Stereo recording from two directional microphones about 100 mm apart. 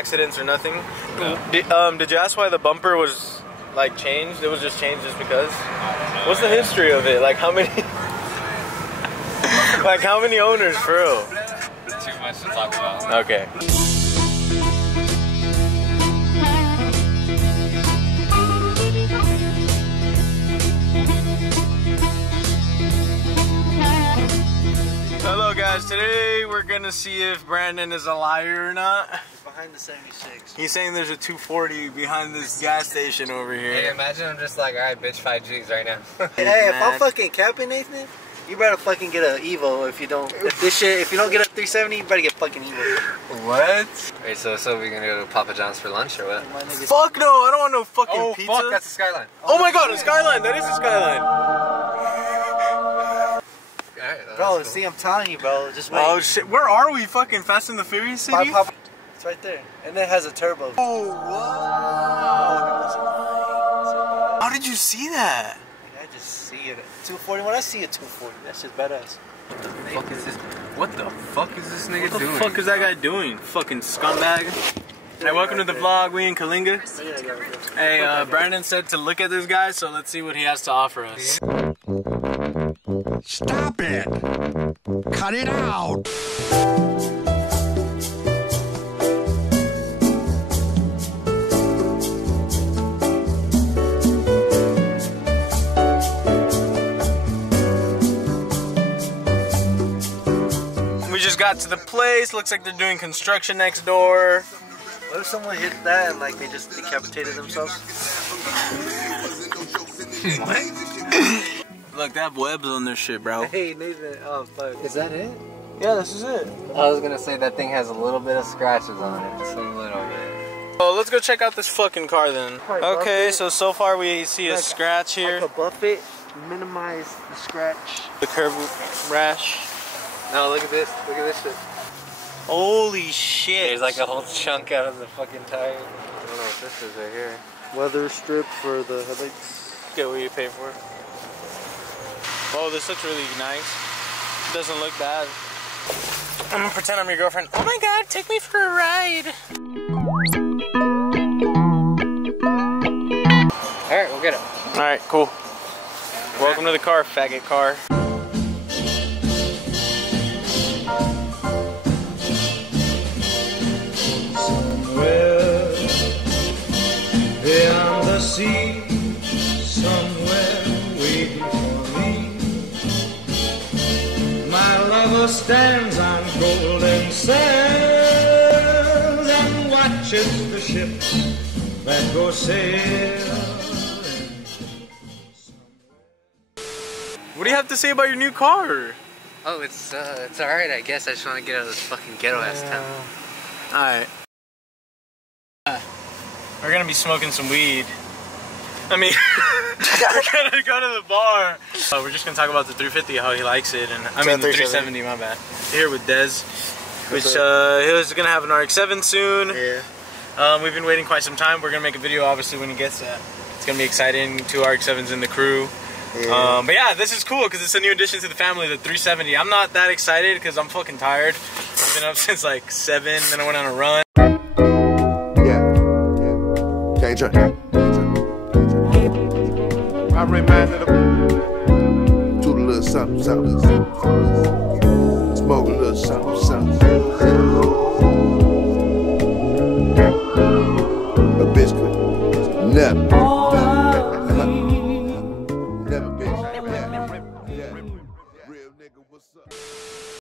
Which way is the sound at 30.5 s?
30° left (ahead or behind).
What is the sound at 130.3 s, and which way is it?
Speech, 20° right (ahead or behind).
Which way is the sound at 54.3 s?
30° left (ahead or behind).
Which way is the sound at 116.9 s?
35° right (ahead or behind).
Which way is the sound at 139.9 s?
20° right (ahead or behind).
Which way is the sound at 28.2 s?
15° left (ahead or behind).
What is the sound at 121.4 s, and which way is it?
Speech, 25° right (ahead or behind).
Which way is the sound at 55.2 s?
15° left (ahead or behind).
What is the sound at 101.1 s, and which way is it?
A man's voice, centre (ahead or behind).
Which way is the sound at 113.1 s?
10° right (ahead or behind).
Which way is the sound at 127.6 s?
Centre (ahead or behind).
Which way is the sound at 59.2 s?
30° left (ahead or behind).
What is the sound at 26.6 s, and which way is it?
Speech, 10° left (ahead or behind).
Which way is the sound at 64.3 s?
Centre (ahead or behind).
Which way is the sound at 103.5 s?
20° left (ahead or behind).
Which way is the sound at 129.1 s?
10° right (ahead or behind).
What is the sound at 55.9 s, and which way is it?
Speech, 30° left (ahead or behind).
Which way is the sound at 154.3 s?
20° right (ahead or behind).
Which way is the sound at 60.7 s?
Centre (ahead or behind).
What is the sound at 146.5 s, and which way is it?
Speech, 15° right (ahead or behind).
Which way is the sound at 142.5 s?
10° left (ahead or behind).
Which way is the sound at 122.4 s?
5° right (ahead or behind).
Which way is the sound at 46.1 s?
30° left (ahead or behind).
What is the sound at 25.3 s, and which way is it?
Music, 5° left (ahead or behind).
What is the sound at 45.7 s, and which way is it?
Speech, 5° left (ahead or behind).